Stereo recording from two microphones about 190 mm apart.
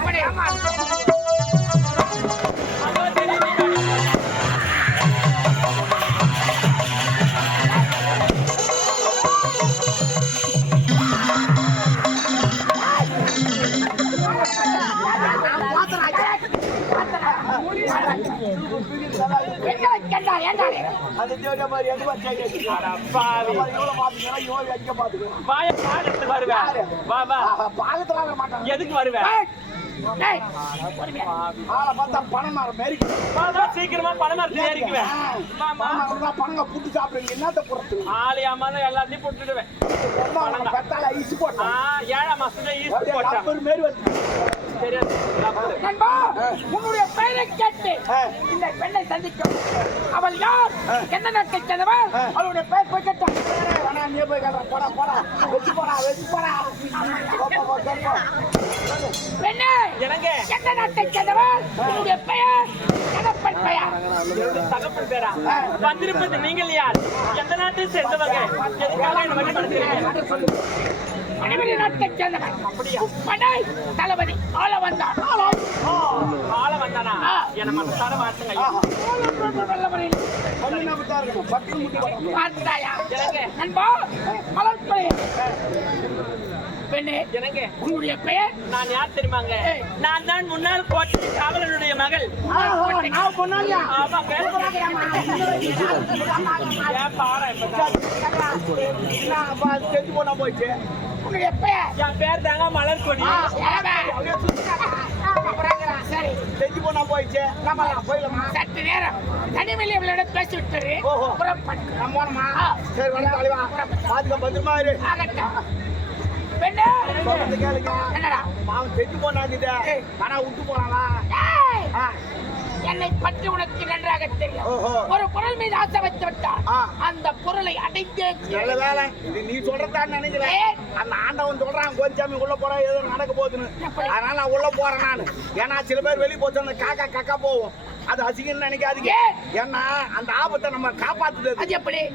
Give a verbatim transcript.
எதுக்கு வருவேன் சீக்கிரமா பணமா பணங்க புட்டு சாப்பிடுங்க என்னத்த பொறுத்து ஆலியாமா எல்லாத்தையும் போட்டுடுவேன் ஏழாம் மாசத்துல ஈஸ்ட் போட்டேன் உன்னுடைய பெயரை கேட்டு இந்த பெண்ணை சந்திக்கும் அவள் யார் என்ன நாட்டை சேர்ந்தவள் அவளுடைய பெயர் போய் கேட்டான் நீ போய் கேட்க போடா போடா வெச்சு போடா வெச்சு போடா பெண்ணே என்ன நாட்டை சேர்ந்தவள் உன்னுடைய பெயர் தகப்பன் பெயர் தகப்பன் பேரா வந்திருப்பது நீங்கள் யார் எந்த நாட்டை சேர்ந்தவங்க எதுக்காக என்ன பண்ணி படுத்துறீங்க அனைவரும் நாட்டை சேர்ந்தவன் உப்படை தளபதி ஆள வந்தான் ஆள வந்தானா என்ன மனசார வார்த்தைங்க உங்களுடைய பெயர் நான் யார் தெரியுமாங்க நான் தான் முன்னாள் கோட்டை காவலனுடைய மகள் போயிட்டு என் பேர் தாங்க மலர் கொடி சரி செஞ்சு போனா போயிடுச்சு நம்ம போயிடலாமா சற்று நேரம் தனிமையில இவளோட பேசி விட்டுரு நம்ம போனோமா சரி வந்து தலைவா பாத்துக்க பத்திரமா இரு பெண்ணே என்னடா மாவன் செஞ்சு போனாங்க ஆனா விட்டு போனாவா என்னை பற்றி உனக்கு நன்றாக தெரியும் ஒரு பொருள் மீது ஆசை வைத்து விட்டால் அந்த பொருளை அடைத்தே நல்ல வேலை இது நீ சொல்றதான் நினைக்கிறேன் அந்த ஆண்டவன் சொல்றான் கொஞ்சம் உள்ள போறா ஏதோ நடக்க போகுதுன்னு அதனால நான் உள்ள போறேன் நானு ஏன்னா சில பேர் வெளியே போச்சு அந்த காக்கா காக்கா போவோம் அது அசிங்கன்னு நினைக்காதீங்க ஏன்னா அந்த ஆபத்தை நம்ம காப்பாத்துது அது எப்படி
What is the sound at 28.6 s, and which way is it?
Speech, 5° right (ahead or behind).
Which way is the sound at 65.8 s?
5° right (ahead or behind).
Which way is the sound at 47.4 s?
10° left (ahead or behind).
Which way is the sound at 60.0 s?
10° right (ahead or behind).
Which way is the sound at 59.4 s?
5° left (ahead or behind).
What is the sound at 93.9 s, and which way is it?
Speech, 10° right (ahead or behind).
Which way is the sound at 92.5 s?
10° left (ahead or behind).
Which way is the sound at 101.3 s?
Centre (ahead or behind).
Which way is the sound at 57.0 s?
60° right (ahead or behind).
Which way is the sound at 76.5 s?
10° right (ahead or behind).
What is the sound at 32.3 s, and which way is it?
Speech, 15° left (ahead or behind).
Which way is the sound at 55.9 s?
20° left (ahead or behind).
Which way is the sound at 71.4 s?
5° left (ahead or behind).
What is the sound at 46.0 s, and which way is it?
Speech, 10° left (ahead or behind).